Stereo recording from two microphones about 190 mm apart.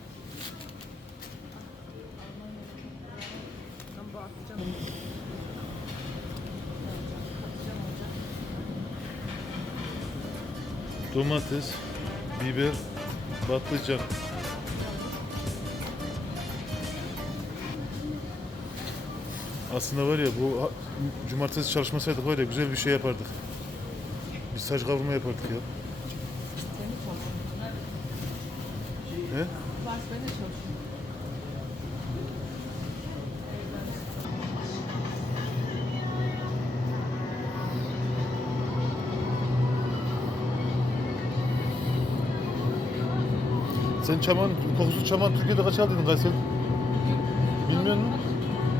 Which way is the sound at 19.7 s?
5° right (ahead or behind).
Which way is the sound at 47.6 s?
25° right (ahead or behind).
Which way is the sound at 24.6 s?
15° right (ahead or behind).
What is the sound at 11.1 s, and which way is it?
Speech, centre (ahead or behind).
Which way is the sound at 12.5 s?
Centre (ahead or behind).